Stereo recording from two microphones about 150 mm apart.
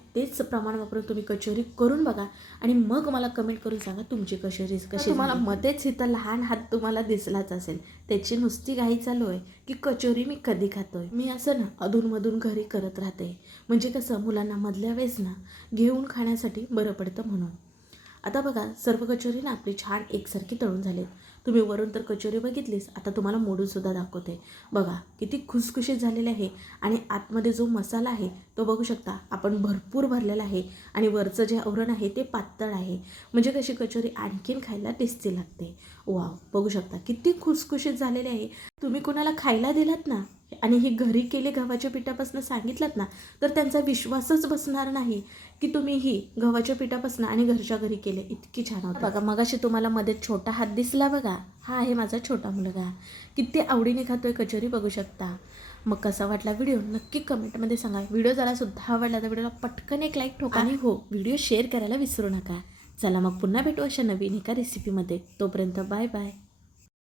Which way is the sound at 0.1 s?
20° right (ahead or behind).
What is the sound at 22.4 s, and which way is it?
A woman's voice, 20° right (ahead or behind).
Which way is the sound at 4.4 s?
25° right (ahead or behind).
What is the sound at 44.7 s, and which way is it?
A woman's voice, 20° right (ahead or behind).